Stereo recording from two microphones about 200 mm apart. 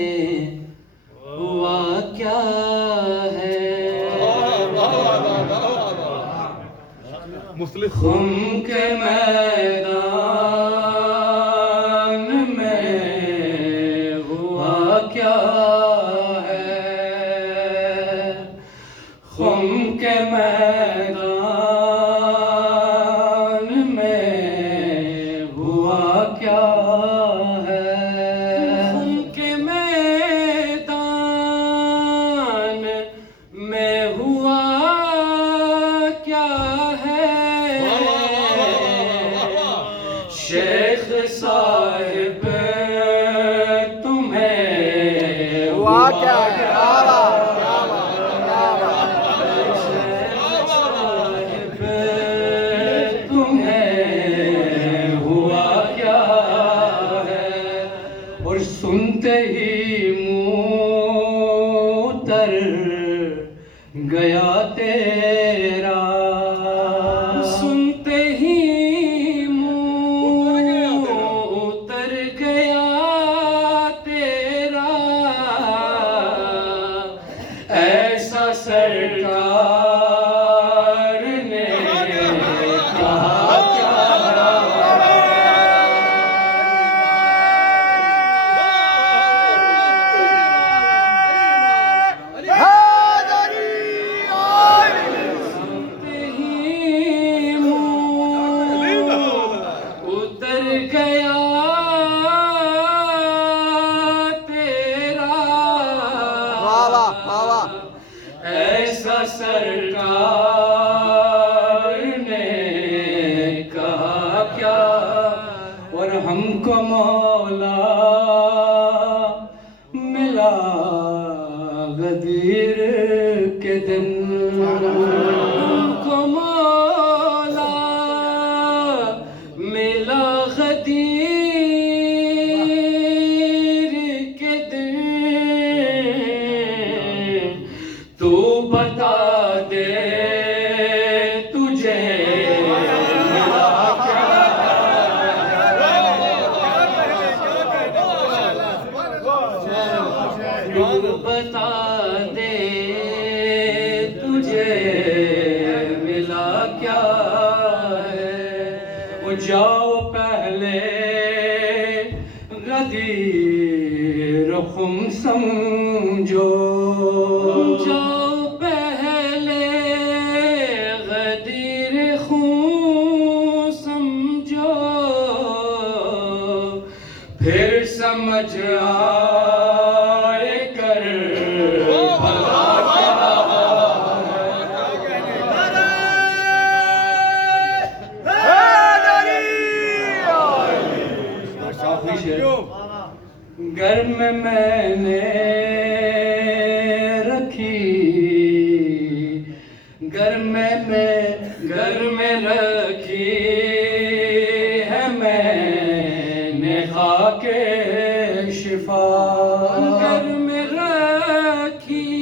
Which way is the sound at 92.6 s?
15° left (ahead or behind).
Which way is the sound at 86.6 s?
40° left (ahead or behind).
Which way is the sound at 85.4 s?
50° left (ahead or behind).